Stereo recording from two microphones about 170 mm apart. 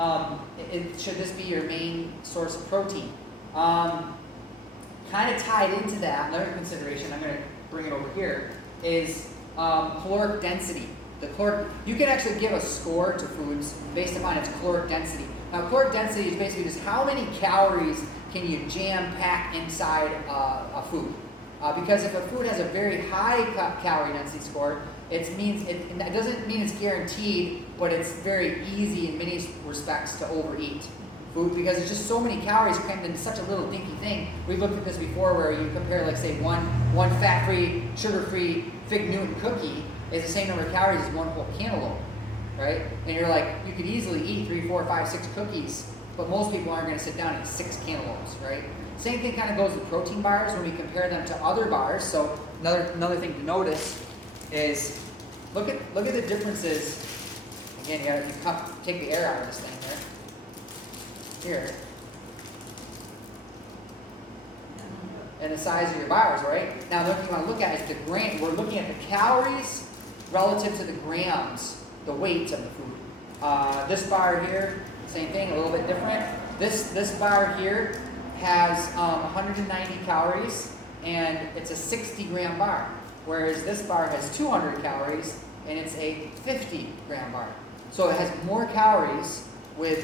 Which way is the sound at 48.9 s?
30° left (ahead or behind).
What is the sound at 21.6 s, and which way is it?
Speech, 25° left (ahead or behind).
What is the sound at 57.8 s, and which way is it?
A woman's voice, 25° left (ahead or behind).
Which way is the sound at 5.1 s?
30° left (ahead or behind).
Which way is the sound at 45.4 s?
25° left (ahead or behind).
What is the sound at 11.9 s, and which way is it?
Speech, 30° left (ahead or behind).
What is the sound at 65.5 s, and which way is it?
A woman's voice, 25° left (ahead or behind).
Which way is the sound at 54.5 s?
15° left (ahead or behind).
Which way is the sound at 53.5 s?
Centre (ahead or behind).